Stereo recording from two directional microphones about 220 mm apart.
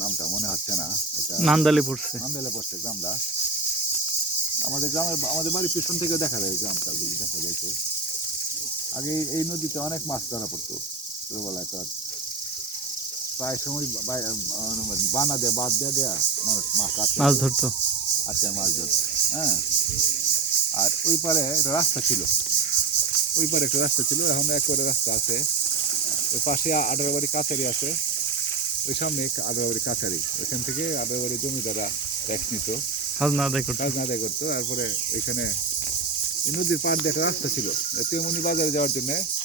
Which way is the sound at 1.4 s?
Centre (ahead or behind).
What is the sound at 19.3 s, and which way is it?
Cricket, 15° left (ahead or behind).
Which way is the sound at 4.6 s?
15° left (ahead or behind).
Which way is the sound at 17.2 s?
Centre (ahead or behind).